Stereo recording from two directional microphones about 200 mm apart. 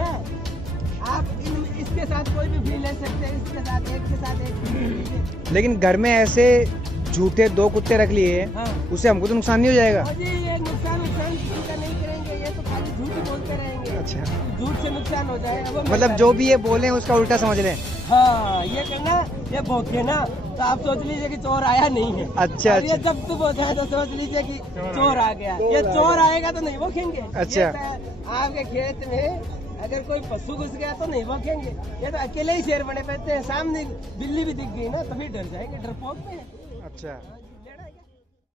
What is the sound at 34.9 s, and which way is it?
Speech, 25° left (ahead or behind).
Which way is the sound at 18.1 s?
25° left (ahead or behind).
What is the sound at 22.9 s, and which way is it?
Speech, 25° left (ahead or behind).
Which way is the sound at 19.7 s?
15° left (ahead or behind).